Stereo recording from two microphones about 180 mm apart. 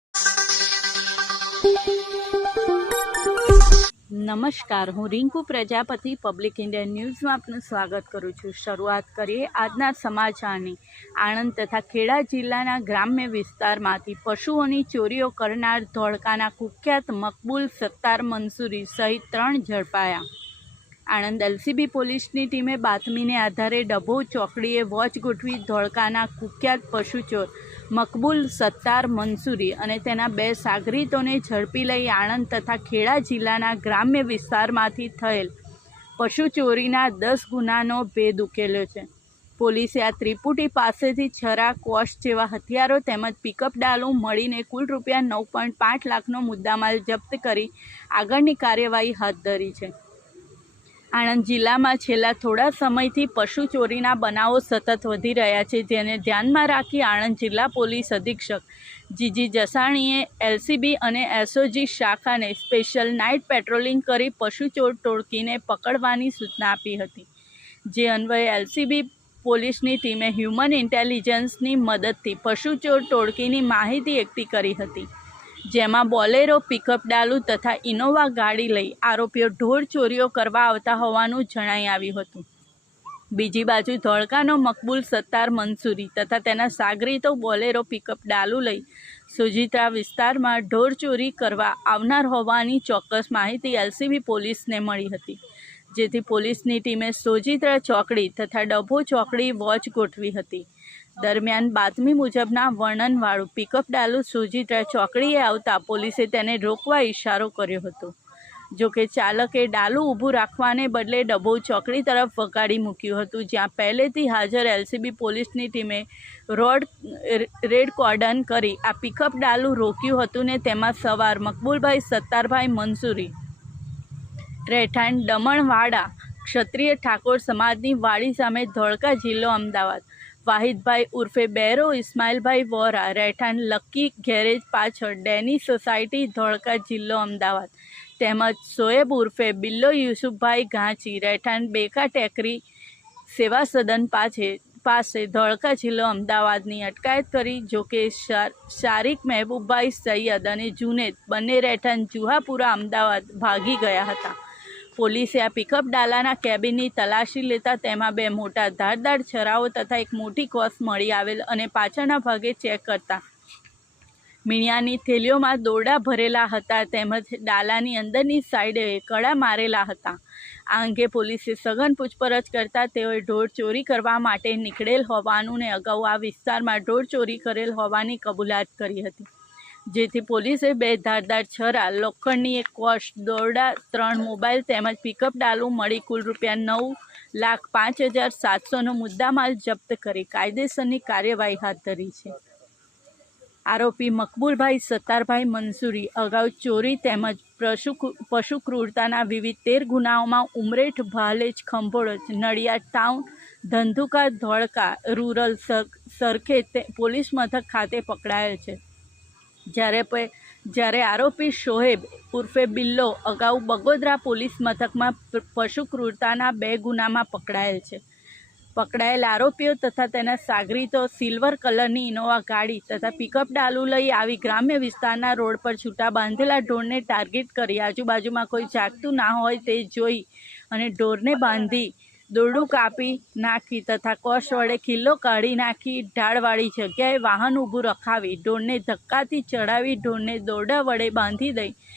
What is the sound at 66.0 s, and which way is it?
Speech, 10° left (ahead or behind).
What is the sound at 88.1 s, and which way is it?
Speech, 10° left (ahead or behind).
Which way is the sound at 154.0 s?
10° left (ahead or behind).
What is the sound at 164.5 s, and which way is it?
A woman's voice, 10° left (ahead or behind).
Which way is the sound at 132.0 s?
10° left (ahead or behind).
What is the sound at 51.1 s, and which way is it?
A woman's voice, 10° left (ahead or behind).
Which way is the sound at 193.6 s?
10° left (ahead or behind).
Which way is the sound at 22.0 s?
15° left (ahead or behind).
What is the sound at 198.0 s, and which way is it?
Speech, 10° left (ahead or behind).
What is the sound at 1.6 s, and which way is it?
Music, centre (ahead or behind).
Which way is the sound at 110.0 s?
5° left (ahead or behind).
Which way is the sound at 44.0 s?
10° left (ahead or behind).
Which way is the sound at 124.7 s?
10° left (ahead or behind).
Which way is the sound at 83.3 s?
5° left (ahead or behind).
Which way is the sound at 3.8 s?
10° left (ahead or behind).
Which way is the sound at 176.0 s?
10° left (ahead or behind).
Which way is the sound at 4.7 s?
20° left (ahead or behind).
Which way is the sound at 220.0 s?
15° left (ahead or behind).